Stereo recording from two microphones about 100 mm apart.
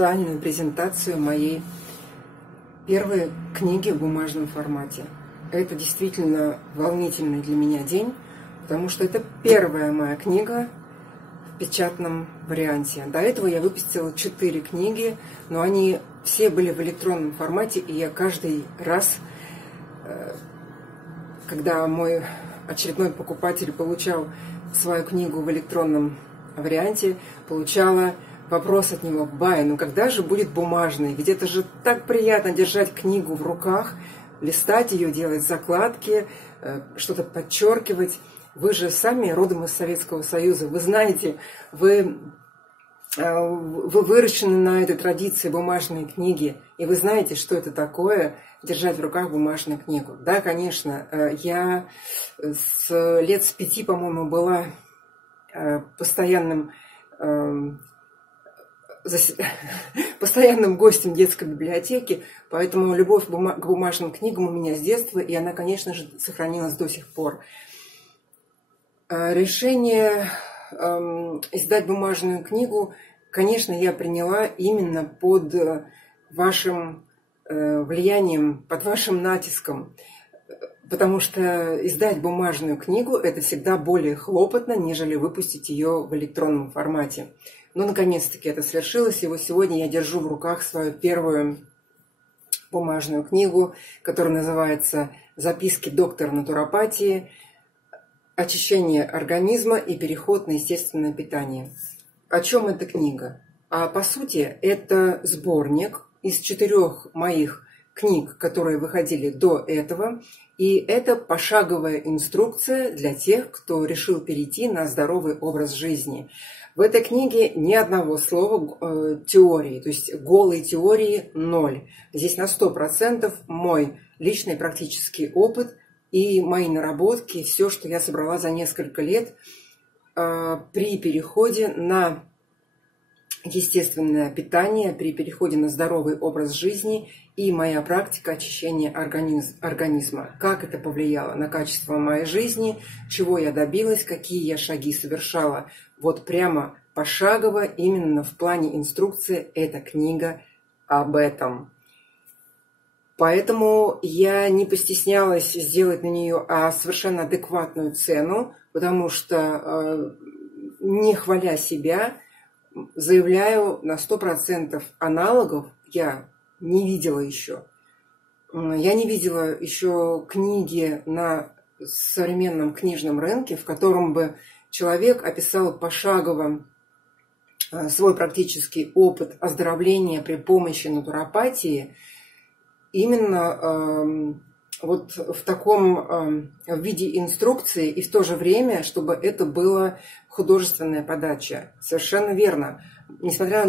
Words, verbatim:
визуальную презентацию моей первой книги в бумажном формате. Это действительно волнительный для меня день, потому что это первая моя книга в печатном варианте. До этого я выпустила четыре книги, но они все были в электронном формате, и я каждый раз, когда мой очередной покупатель получал свою книгу в электронном варианте, получала вопрос от него: «Бай, ну когда же будет бумажный? Ведь это же так приятно держать книгу в руках, листать ее, делать закладки, что-то подчеркивать. Вы же сами родом из Советского Союза, вы знаете, вы, вы выращены на этой традиции бумажной книги, и вы знаете, что это такое держать в руках бумажную книгу». Да, конечно, я с лет с пяти, по-моему, была постоянным постоянным гостем детской библиотеки, поэтому любовь к бумажным книгам у меня с детства, и она, конечно же, сохранилась до сих пор. Решение издать бумажную книгу, конечно, я приняла именно под вашим влиянием, под вашим натиском, потому что издать бумажную книгу – это всегда более хлопотно, нежели выпустить ее в электронном формате. Но, наконец-таки, это свершилось, и вот сегодня я держу в руках свою первую бумажную книгу, которая называется «Записки доктора натуропатии. Очищение организма и переход на естественное питание». О чем эта книга? А по сути, это сборник из четырех моих книг, которые выходили до этого, и это пошаговая инструкция для тех, кто решил перейти на здоровый образ жизни. В этой книге ни одного слова э, теории, то есть голой теории ноль. Здесь на сто процентов мой личный практический опыт и мои наработки, все, что я собрала за несколько лет э, при переходе на естественное питание, при переходе на здоровый образ жизни и моя практика очищения организ- организма. Как это повлияло на качество моей жизни, чего я добилась, какие я шаги совершала. Вот прямо пошагово, именно в плане инструкции, эта книга об этом. Поэтому я не постеснялась сделать на нее а совершенно адекватную цену, потому что, не хваля себя, заявляю на сто процентов аналогов я не видела еще. Я не видела еще книги на современном книжном рынке, в котором бы человек описал пошагово свой практический опыт оздоровления при помощи натуропатии именно э, вот в таком э, в виде инструкции, и в то же время, чтобы это была художественная подача. Совершенно верно. Несмотря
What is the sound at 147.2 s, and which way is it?
Speech, 15° left (ahead or behind).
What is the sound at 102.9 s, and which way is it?
Speech, 30° right (ahead or behind).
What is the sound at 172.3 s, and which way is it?
Speech, 15° left (ahead or behind).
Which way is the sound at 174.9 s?
15° left (ahead or behind).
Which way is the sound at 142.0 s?
15° left (ahead or behind).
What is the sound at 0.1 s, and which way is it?
A woman's voice, 20° left (ahead or behind).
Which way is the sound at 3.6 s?
15° left (ahead or behind).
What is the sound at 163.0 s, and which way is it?
Speech, 15° left (ahead or behind).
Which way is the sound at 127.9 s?
15° left (ahead or behind).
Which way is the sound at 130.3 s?
15° left (ahead or behind).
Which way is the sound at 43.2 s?
20° left (ahead or behind).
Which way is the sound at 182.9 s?
15° left (ahead or behind).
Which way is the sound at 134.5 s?
15° left (ahead or behind).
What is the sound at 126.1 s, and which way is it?
Speech, 15° left (ahead or behind).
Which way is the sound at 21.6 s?
15° left (ahead or behind).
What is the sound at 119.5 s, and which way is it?
Speech, 20° left (ahead or behind).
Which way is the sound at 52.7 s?
15° left (ahead or behind).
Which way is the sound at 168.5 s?
15° left (ahead or behind).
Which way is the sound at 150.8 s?
15° left (ahead or behind).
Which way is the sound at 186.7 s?
15° left (ahead or behind).